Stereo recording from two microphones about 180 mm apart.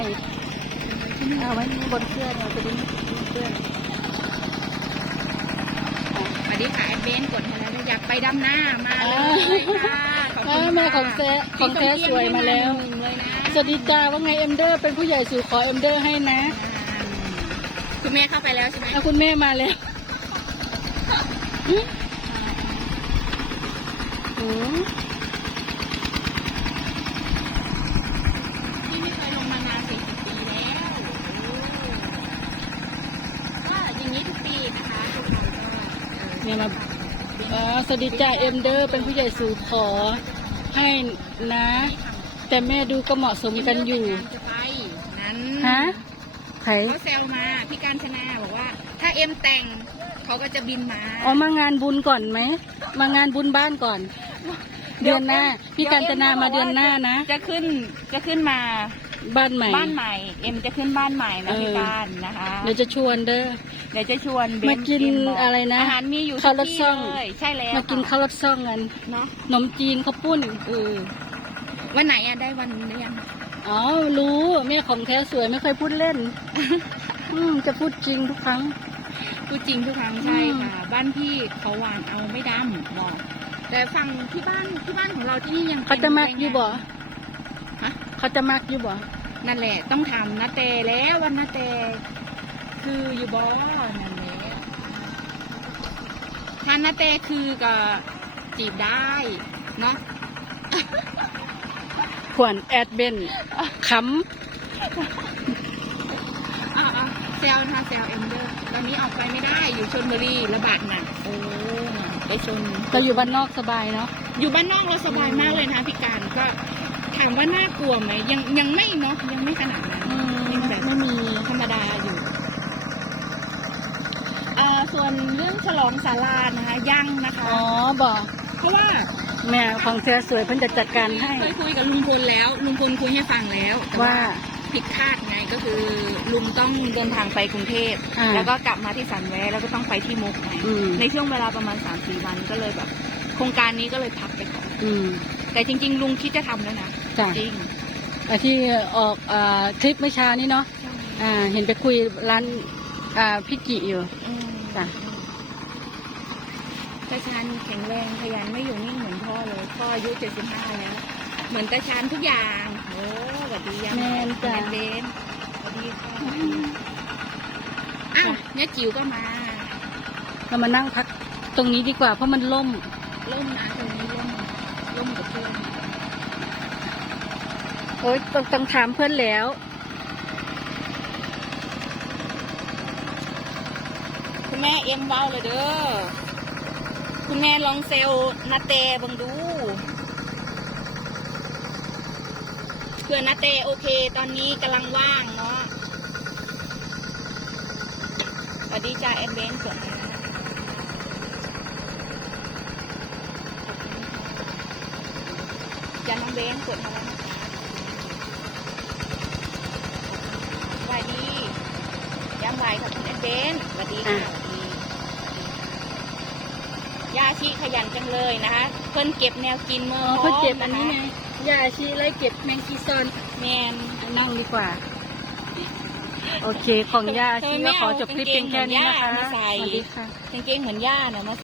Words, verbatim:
เอาไว้บนเสื้อเราจะได้ไม่ติดเสื้อมาดิค่ะแอดเบนกดให้แล้วอยากไปดำหน้ามาเลยค่ะขอบคุณแม่ของแท้ของแท้สวยมาแล้วสวัสดีจ้าว่าไงเอ็มเดอร์เป็นผู้ใหญ่สู่ขอเอ็มเดอร์ให้นะคุณแม่เข้าไปแล้วใช่ไหมคุณแม่มาแล้วที่ไม่เคยลงมานานสี่สิบปีแล้วก็อย่างนี้ทุกปีนะคะทุกคนก็เนี่ยมาสวัสดีจ้าเอ็มเดอร์เป็นผู้ใหญ่สู่ขอให้นะแต่แม่ดูก็เหมาะสมกันอยู่นั้นฮะเขาแซวมาพี่การชนะบอกว่าถ้าเอ็มแต่งเขาก็จะบินมาอ๋อมางานบุญก่อนไหมมางานบุญบ้านก่อนเดือนหน้าพี่การชนะมาเดือนหน้านะจะขึ้นจะขึ้นมาบ้านใหม่บ้านใหม่เอ็มจะขึ้นบ้านใหม่นะพี่การนะคะเดี๋ยวจะชวนเด้อเดี๋ยวจะชวนมากินอะไรนะอาหารมีอยู่ข้าวรสซ่องใช่แล้วมากินข้าวรสซ่องกันเนาะขนมจีนข้าวปุ้นเออวันไหนอะได้วันหรือยังอ๋อรู้แม่ของแท้สวยไม่เคยพูดเล่นอืมจะพูดจริงทุกครั้งพูดจริงทุกครั้งใช่ค่ะบ้านพี่เขาหวานเอาไม่ดำบอกแต่ฝั่งที่บ้านที่บ้านของเราที่นี่ยังเขาจะมักอยู่บ่ฮะเขาจะมักอยู่บ่นั่นแหละต้องทำนะแต่แล้ววันนะแต่คืออยู่บ่นั่นแหละทานนะแต่คือก็จีบได้เนาะขวัญแอดเบนขำเซลทาเซลเอ็มเดอร์ตอนนี้ออกไปไม่ได้อยู่ชลบุรีระบาดหนักโอ้ไปชนเราอยู่บ้านนอกสบายเนาะอยู่บ้านนอกเราสบายมากเลยนะพี่การก็ถามว่าน่ากลัวไหมยังยังไม่เนาะยังไม่ขนาดนั้นยังแบบไม่มีธรรมดาอยู่อ่าส่วนเรื่องฉลองศาลานะคะยังนะคะอ๋อบอกเพราะว่าแม่ของแท้สวยเพิ่นจะจัดการให้เคยคุยกับลุงพลแล้วลุงพลคุยให้ฟังแล้วว่าผิดคาดไงก็คือลุงต้องเดินทางไปกรุงเทพแล้วก็กลับมาที่สันแวแล้วก็ต้องไปที่มุกไงในช่วงเวลาประมาณ สามถึงสี่ วันก็เลยแบบโครงการนี้ก็เลยพักไปก่อนแต่จริงๆลุงคิดจะทำแล้วนะจริงที่ออกคลิปเมื่อเช้านี้เนาะเห็นไปคุยร้านพี่กิอยู่จ้ะตาชานแข็งแรงขยันไม่อยู่นิ่งเหมือนพ่อเลยพ่ออายุเจ็ดสิบห้าแล้วเหมือนตาชานทุกอย่างโอ้สวัสดียังแม่จ้ะเบนสวัสดีค่ะอ้าวเนี่ยจิ๋วก็มาเรามานั่งพักตรงนี้ดีกว่าเพราะมันล่มล่มนะตรงนี้ล่มล่มกับเพื่อนโอ๊ยต้องต้องถามเพื่อนแล้วคุณแม่เอ็มเบาเลยเด้อคุณแม่ลองเซลนาเตบังดูเพื่อนนาเตโอเคตอนนี้กำลังว่างเนาะสวัสดีจ้าเอ็มเบนส่วนจ้าน้องเบนส่วนอะไรสวัสดีย้ำไว้ค่ะคุณเอ็มเบนสวัสดีค่ะยาชีขยันจังเลยนะคะเพิ่นเก็บแนวกินเมื่อเพิ่นเก็บอันนี้ไงยาชีไล่เก็บแมงคีซอนแมนนั่งดีกว่าโอเคของยาชีก็ขอจบคลิปเพียงแค่นี้นะคะสวัสดีค่ะกางเกงเหมือนย่าเนี่ยมา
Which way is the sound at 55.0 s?
15° left (ahead or behind).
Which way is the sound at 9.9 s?
60° right (ahead or behind).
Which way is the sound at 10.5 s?
25° left (ahead or behind).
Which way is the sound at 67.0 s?
5° left (ahead or behind).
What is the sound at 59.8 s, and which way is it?
Speech, 10° left (ahead or behind).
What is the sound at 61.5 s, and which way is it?
Speech, 30° left (ahead or behind).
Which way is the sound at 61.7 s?
10° left (ahead or behind).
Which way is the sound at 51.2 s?
10° left (ahead or behind).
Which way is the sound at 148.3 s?
20° left (ahead or behind).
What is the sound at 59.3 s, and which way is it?
Speech, 30° left (ahead or behind).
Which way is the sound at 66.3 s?
25° left (ahead or behind).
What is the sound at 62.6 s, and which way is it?
Speech, 30° left (ahead or behind).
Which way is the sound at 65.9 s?
5° left (ahead or behind).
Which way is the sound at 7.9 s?
55° right (ahead or behind).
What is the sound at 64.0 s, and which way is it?
Speech, 10° left (ahead or behind).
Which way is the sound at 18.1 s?
70° right (ahead or behind).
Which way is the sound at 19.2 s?
35° left (ahead or behind).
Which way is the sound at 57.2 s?
10° left (ahead or behind).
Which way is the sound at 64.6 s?
25° left (ahead or behind).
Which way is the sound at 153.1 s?
5° left (ahead or behind).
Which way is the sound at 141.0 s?
15° left (ahead or behind).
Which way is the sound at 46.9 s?
60° right (ahead or behind).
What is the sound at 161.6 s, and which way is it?
Speech, 60° right (ahead or behind).